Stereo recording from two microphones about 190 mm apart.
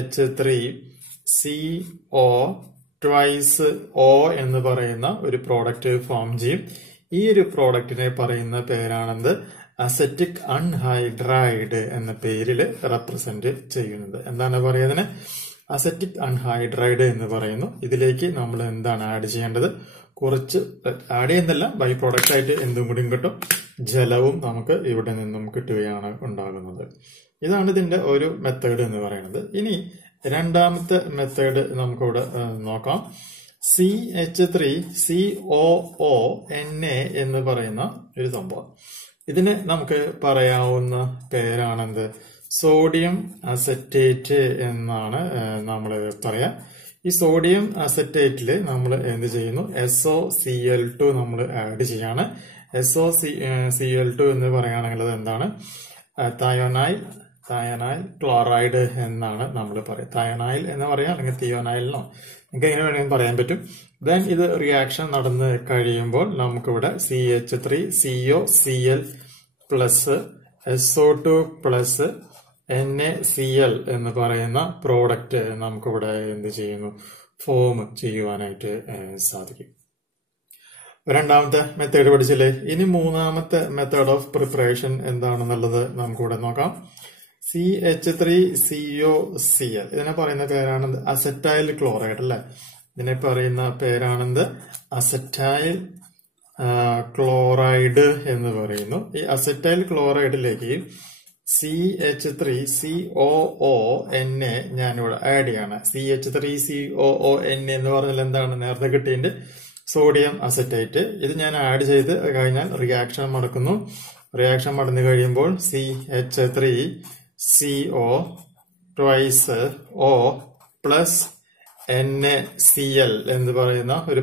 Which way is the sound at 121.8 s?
40° right (ahead or behind).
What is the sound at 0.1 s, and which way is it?
Speech, 40° right (ahead or behind).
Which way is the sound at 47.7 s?
45° right (ahead or behind).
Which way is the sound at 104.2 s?
40° right (ahead or behind).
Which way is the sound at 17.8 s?
40° right (ahead or behind).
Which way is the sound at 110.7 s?
40° right (ahead or behind).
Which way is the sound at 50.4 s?
45° right (ahead or behind).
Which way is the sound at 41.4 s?
40° right (ahead or behind).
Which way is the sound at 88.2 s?
45° right (ahead or behind).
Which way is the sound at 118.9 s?
40° right (ahead or behind).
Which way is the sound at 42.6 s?
45° right (ahead or behind).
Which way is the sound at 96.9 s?
45° right (ahead or behind).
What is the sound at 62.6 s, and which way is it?
Speech, 35° right (ahead or behind).